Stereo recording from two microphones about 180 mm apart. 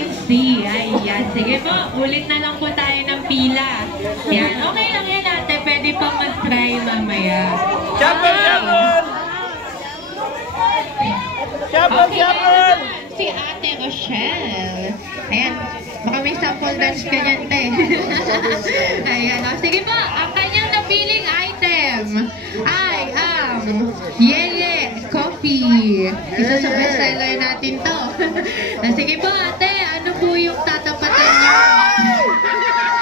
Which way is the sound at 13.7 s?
50° right (ahead or behind).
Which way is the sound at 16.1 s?
60° right (ahead or behind).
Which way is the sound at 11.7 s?
30° left (ahead or behind).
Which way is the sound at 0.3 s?
80° right.